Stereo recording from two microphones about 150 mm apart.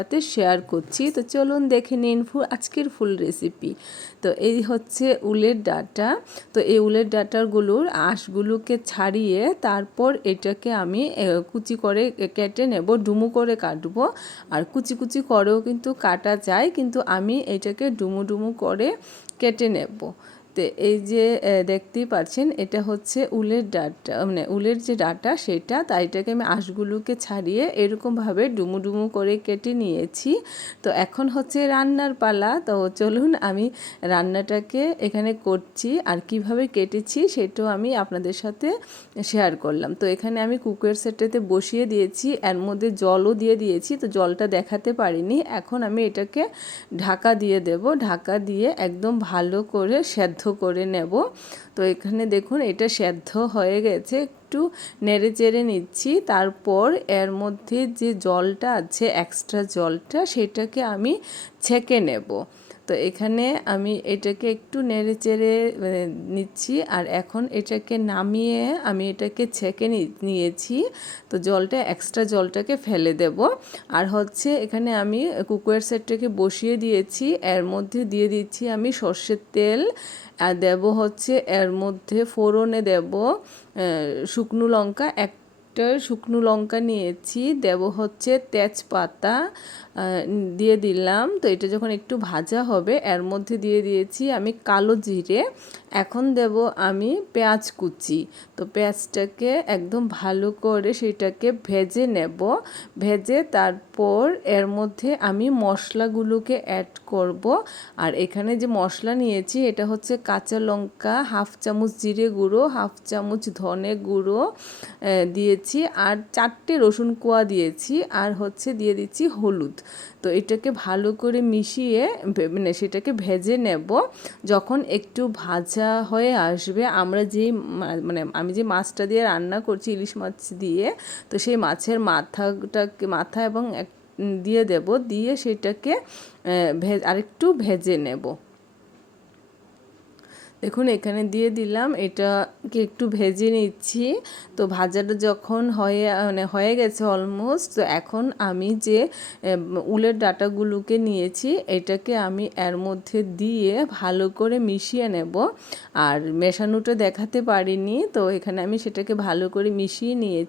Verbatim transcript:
সাথে শেয়ার করছি। তো চলুন দেখে নিন আজকের ফুল রেসিপি। তো এই হচ্ছে উলের ডাঁটা। তো এই উলের ডাঁটাগুলোর আঁশগুলোকে ছাড়িয়ে তারপর এটাকে আমি কুচি করে কেটে নেব, ডুমু করে কাটবো। আর কুচি কুচি করেও কিন্তু কাটা যায়, কিন্তু আমি এটাকে ডুমু ডুমু করে কেটে নেব। তো এই যে দেখতেই পাচ্ছেন এটা হচ্ছে উলের ডাঁটা, মানে উলের যে ডাঁটা সেটা, তাই এটাকে আমি আঁশগুলোকে ছাড়িয়ে এরকমভাবে ডুমু ডুমু করে কেটে নিয়েছি। তো এখন হচ্ছে রান্নার পালা। তো চলুন আমি রান্নাটাকে এখানে করছি আর কিভাবে কেটেছি সেটাও আমি আপনাদের সাথে শেয়ার করলাম। তো এখানে আমি কুকার সেটটাতে বসিয়ে দিয়েছি, এর মধ্যে জলও দিয়ে দিয়েছি। তো জলটা দেখাতে পারিনি। এখন আমি এটাকে ঢাকা দিয়ে দেব, ঢাকা দিয়ে একদম ভালো করে সেদ্ধ করে নেব। তো এখানে দেখুন এটা সেদ্ধ হয়ে গেছে, একটু নেড়ে চেড়ে নিচ্ছি। তারপর এর মধ্যে যে জলটা আছে এক্সট্রা জলটা সেটাকে আমি ছেঁকে নেব। তো এখানে আমি এটাকে একটু নেড়ে চেড়ে নিচ্ছি আর এখন এটাকে নামিয়ে আমি এটাকে ছেঁকে নিয়েছি। তো জলটা এক্সট্রা জলটাকে ফেলে দেব। আর হচ্ছে এখানে আমি কুকার সেটটাকে বসিয়ে দিয়েছি, এর মধ্যে দিয়ে দিচ্ছি আমি সর্ষের তেল আর দেব হচ্ছে এর মধ্যে ফোড়নে দেব শুকনো লঙ্কা, এক শুকনো লঙ্কা নিয়েছি, দেব হচ্ছে তেজপাতা দিয়ে দিলাম। তো এটা যখন একটু ভাজা হবে এর মধ্যে দিয়ে দিয়েছি আমি কালো জিরে। এখন দেব আমি পেঁয়াজ কুচি। তো পেঁয়াজটাকে একদম ভালো করে সেটাকে ভেজে নেব, ভেজে তারপর এর মধ্যে আমি মশলাগুলোকে অ্যাড করব। আর এখানে যে মশলা নিয়েছি এটা হচ্ছে কাঁচা লঙ্কা, হাফ চামচ জিরে গুঁড়ো, হাফ চামচ ধনে গুঁড়ো দিয়েছি, আর চারটে রসুন কোয়া দিয়েছি, আর হচ্ছে দিয়ে দিচ্ছি হলুদ। তো এটাকে ভালো করে মিশিয়ে মানে সেটাকে ভেজে নেব। যখন একটু ভাজা হয়ে আসবে, আমরা যেই মানে আমি যে মাছটা দিয়ে রান্না করছি ইলিশ মাছ দিয়ে, তো সেই মাছের মাথাটাকে মাথা এবং দিয়ে দেব, দিয়ে সেটাকে ভেজ আরেকটু ভেজে নেব। দেখুন এখানে দিয়ে দিলাম, এটাকে একটু ভেজে নিচ্ছি। তো ভাজাটা যখন হয়ে মানে হয়ে গেছে অলমোস্ট, তো এখন আমি যে উলের ডাঁটাগুলোকে নিয়েছি এটাকে আমি এর মধ্যে দিয়ে ভালো করে মিশিয়ে নেব। আর মেশানোটা দেখাতে পারিনি, তো এখানে আমি সেটাকে ভালো করে মিশিয়ে নিয়েছি।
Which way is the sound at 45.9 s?
25° left (ahead or behind).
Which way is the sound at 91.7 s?
25° left (ahead or behind).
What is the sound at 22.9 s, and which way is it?
Speech, 25° left (ahead or behind).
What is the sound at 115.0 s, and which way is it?
A woman's voice, 25° left (ahead or behind).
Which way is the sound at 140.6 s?
20° left (ahead or behind).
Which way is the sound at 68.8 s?
25° left (ahead or behind).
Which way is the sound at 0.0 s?
30° left (ahead or behind).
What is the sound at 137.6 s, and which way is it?
Speech, 25° left (ahead or behind).